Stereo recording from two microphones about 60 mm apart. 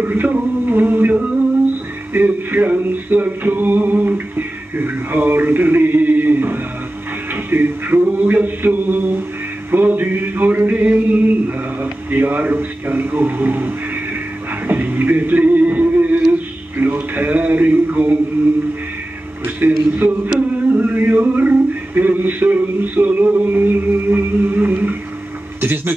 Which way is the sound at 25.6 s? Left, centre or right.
Right.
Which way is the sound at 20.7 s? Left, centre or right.
Right.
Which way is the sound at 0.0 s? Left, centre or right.
Right.